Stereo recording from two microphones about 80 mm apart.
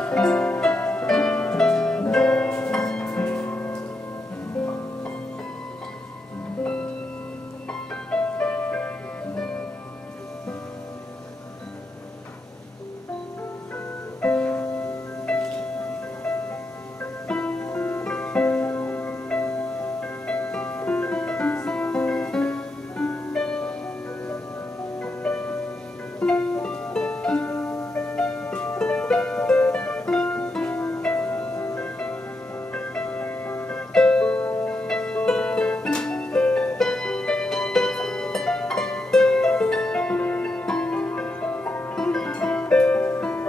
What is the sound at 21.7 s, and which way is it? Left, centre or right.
Music, centre.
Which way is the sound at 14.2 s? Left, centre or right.
Centre.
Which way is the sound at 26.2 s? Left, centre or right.
Centre.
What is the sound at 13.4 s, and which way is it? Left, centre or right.
Music, left.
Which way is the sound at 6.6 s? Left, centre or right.
Centre.